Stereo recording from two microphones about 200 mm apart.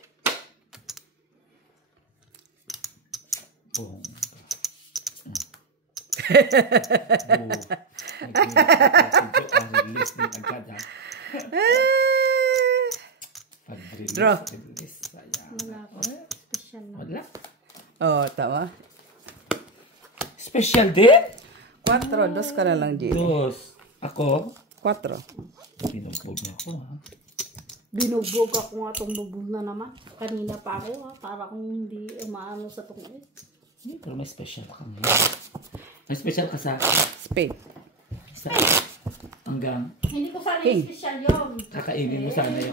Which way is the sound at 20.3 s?
35° left (ahead or behind).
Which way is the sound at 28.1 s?
30° right (ahead or behind).